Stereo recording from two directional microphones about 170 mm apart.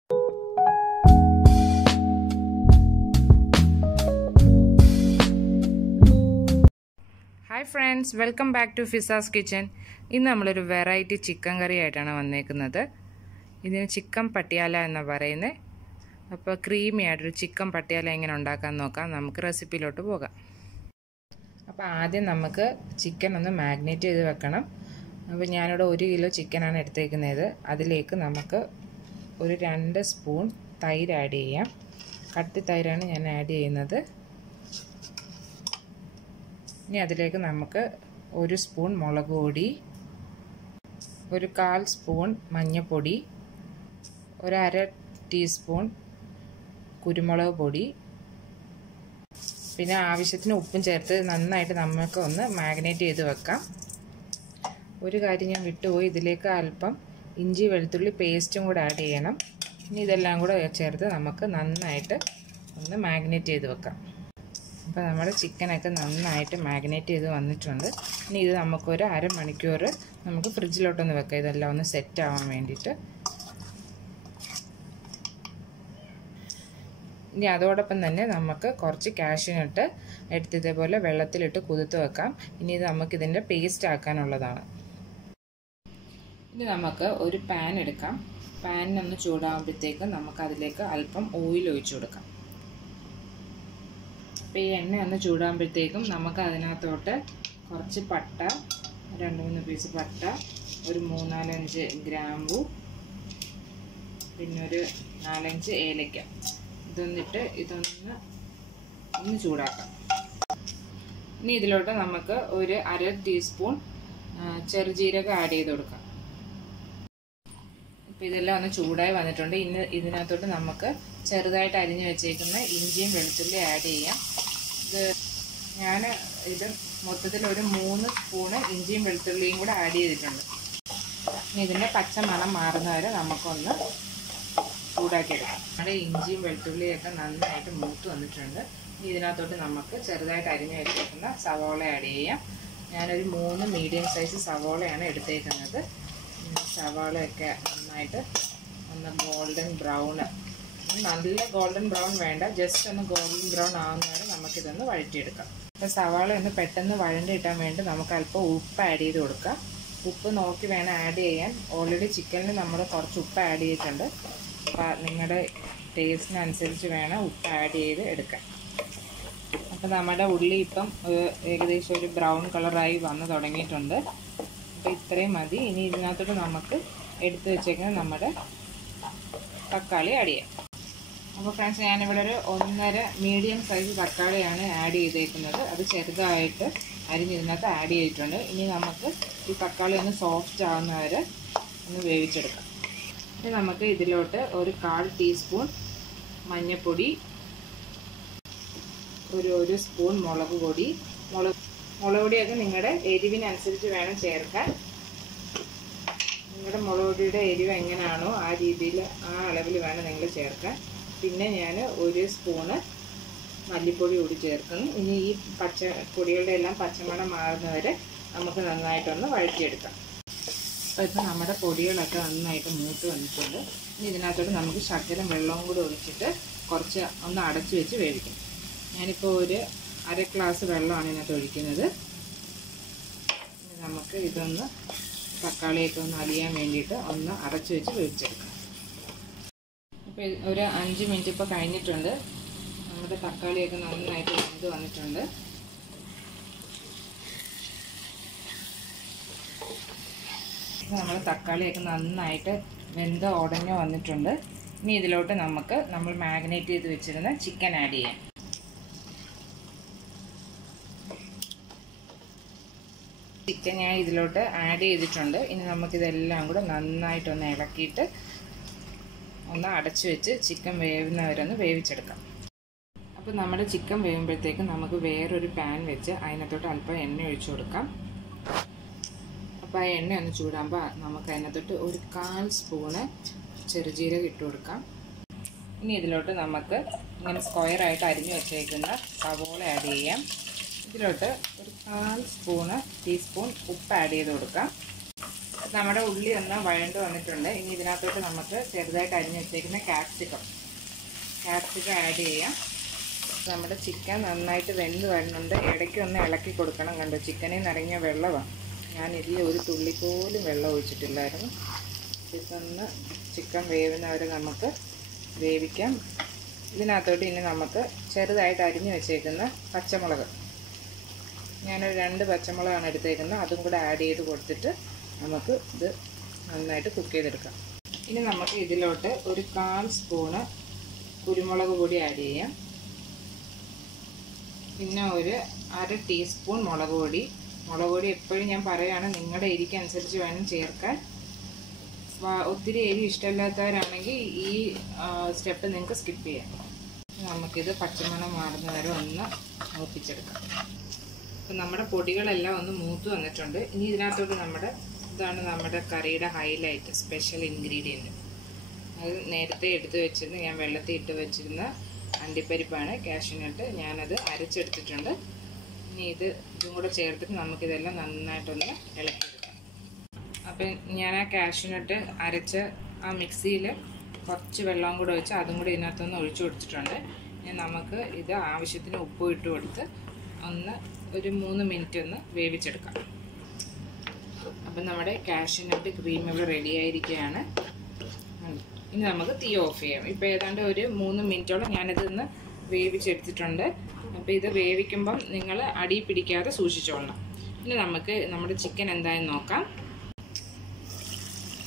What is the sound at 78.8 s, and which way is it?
Speech, 60° right (ahead or behind).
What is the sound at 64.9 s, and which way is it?
Speech, 55° right (ahead or behind).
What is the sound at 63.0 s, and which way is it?
Speech, 55° right (ahead or behind).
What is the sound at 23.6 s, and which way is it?
Speech, 55° right (ahead or behind).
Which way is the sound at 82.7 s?
55° right (ahead or behind).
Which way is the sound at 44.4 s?
60° right (ahead or behind).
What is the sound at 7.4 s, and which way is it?
Speech, 5° left (ahead or behind).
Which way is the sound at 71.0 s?
50° right (ahead or behind).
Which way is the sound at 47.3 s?
60° right (ahead or behind).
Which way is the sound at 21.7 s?
60° right (ahead or behind).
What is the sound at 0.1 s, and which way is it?
Music, centre (ahead or behind).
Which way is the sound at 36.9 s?
65° right (ahead or behind).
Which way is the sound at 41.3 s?
55° right (ahead or behind).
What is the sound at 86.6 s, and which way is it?
A woman's voice, 35° right (ahead or behind).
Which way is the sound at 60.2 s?
60° right (ahead or behind).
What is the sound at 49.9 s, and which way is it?
Speech, 60° right (ahead or behind).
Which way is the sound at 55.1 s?
60° right (ahead or behind).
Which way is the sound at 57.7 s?
55° right (ahead or behind).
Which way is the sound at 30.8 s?
75° right (ahead or behind).